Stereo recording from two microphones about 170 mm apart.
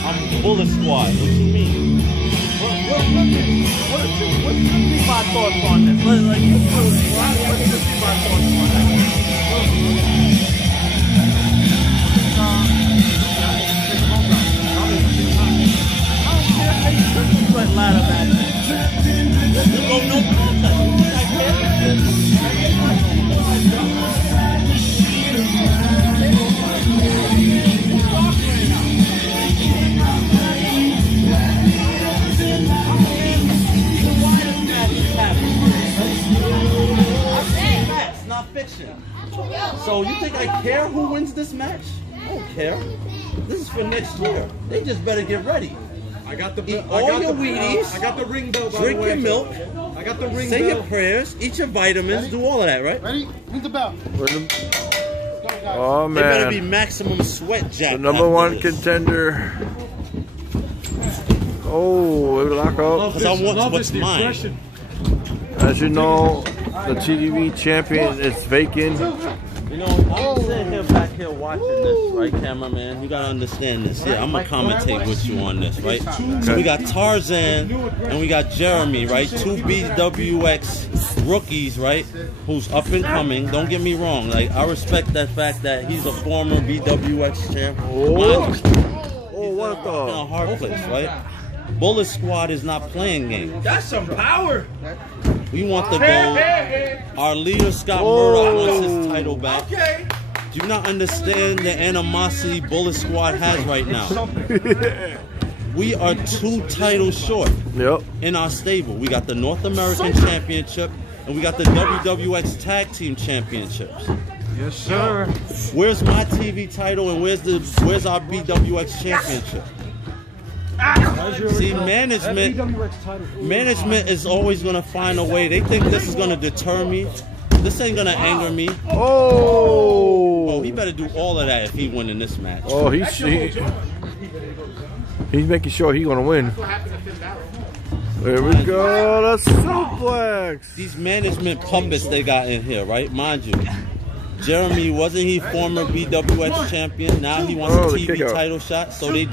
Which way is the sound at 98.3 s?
45° left (ahead or behind).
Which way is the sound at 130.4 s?
50° left (ahead or behind).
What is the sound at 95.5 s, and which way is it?
Music, 45° left (ahead or behind).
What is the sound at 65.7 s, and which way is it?
Speech, 15° left (ahead or behind).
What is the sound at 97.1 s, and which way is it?
Music, 45° left (ahead or behind).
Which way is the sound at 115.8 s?
55° left (ahead or behind).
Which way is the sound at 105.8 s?
50° left (ahead or behind).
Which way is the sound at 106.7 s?
45° left (ahead or behind).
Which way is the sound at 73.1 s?
40° left (ahead or behind).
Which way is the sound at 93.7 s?
65° left (ahead or behind).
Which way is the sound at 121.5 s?
45° left (ahead or behind).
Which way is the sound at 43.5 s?
65° right (ahead or behind).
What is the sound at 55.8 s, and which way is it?
Speech, 10° right (ahead or behind).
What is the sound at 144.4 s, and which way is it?
Speech, 45° left (ahead or behind).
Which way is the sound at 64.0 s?
45° right (ahead or behind).